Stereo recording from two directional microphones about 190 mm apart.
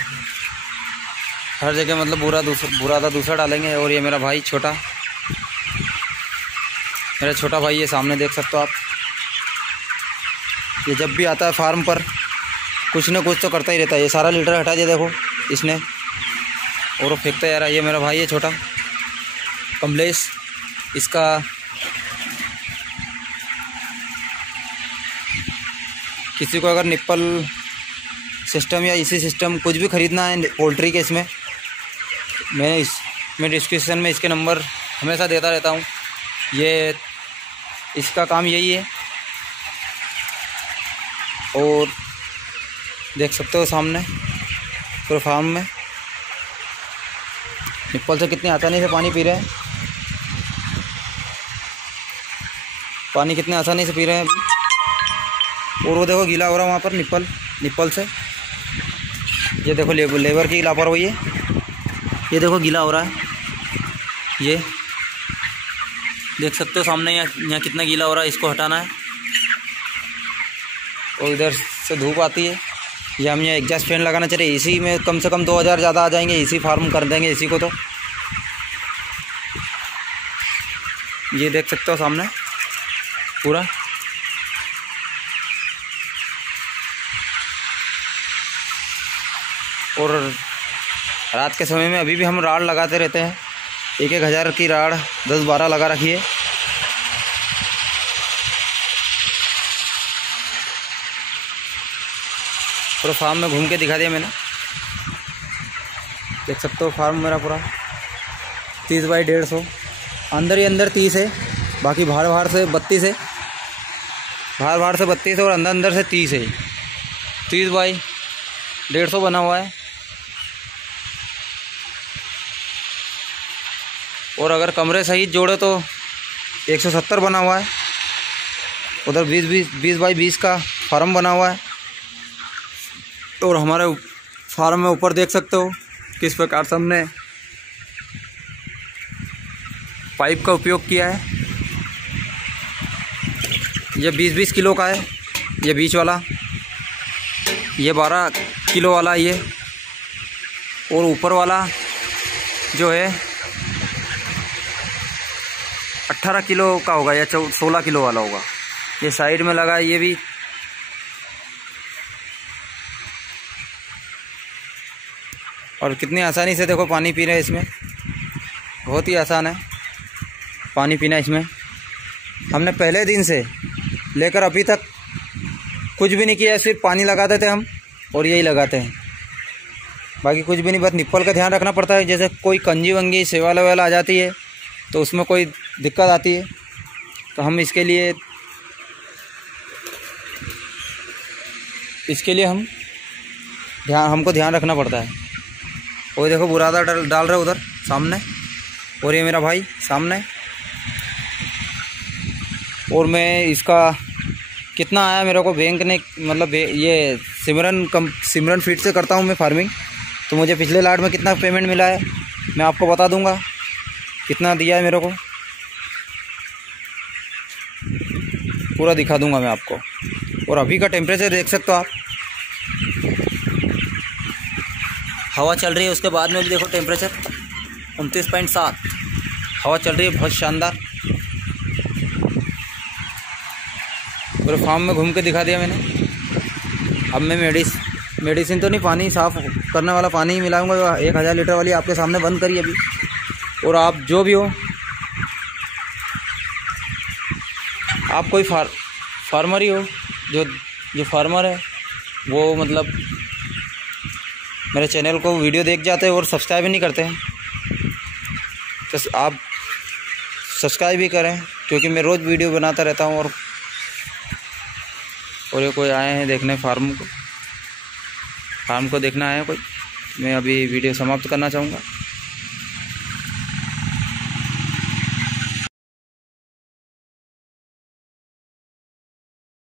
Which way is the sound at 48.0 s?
25° right (ahead or behind).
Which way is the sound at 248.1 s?
10° right (ahead or behind).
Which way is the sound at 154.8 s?
55° left (ahead or behind).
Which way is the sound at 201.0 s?
80° left.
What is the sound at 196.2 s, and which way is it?
A man's voice, 10° left (ahead or behind).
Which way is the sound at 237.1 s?
5° right (ahead or behind).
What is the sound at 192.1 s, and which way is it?
Speech, 5° right (ahead or behind).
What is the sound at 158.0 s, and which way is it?
Speech, centre (ahead or behind).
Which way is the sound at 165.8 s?
Centre (ahead or behind).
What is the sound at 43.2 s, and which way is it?
Speech, 5° left (ahead or behind).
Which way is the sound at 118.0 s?
40° left (ahead or behind).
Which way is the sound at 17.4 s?
Centre (ahead or behind).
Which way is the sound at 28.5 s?
15° left (ahead or behind).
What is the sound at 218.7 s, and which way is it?
Speech, 10° left (ahead or behind).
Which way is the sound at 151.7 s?
50° left (ahead or behind).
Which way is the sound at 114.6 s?
15° right (ahead or behind).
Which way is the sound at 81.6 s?
20° right (ahead or behind).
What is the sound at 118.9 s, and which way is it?
Speech, 5° left (ahead or behind).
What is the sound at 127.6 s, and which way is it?
Sizzle, 60° left (ahead or behind).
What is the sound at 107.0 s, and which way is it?
Speech, 5° right (ahead or behind).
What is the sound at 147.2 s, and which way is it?
Stir, 45° left (ahead or behind).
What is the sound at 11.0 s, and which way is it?
Speech, 10° left (ahead or behind).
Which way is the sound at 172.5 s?
15° left (ahead or behind).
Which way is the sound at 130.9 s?
20° left (ahead or behind).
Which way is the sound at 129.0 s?
20° left (ahead or behind).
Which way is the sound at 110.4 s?
25° right (ahead or behind).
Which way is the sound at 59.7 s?
10° left (ahead or behind).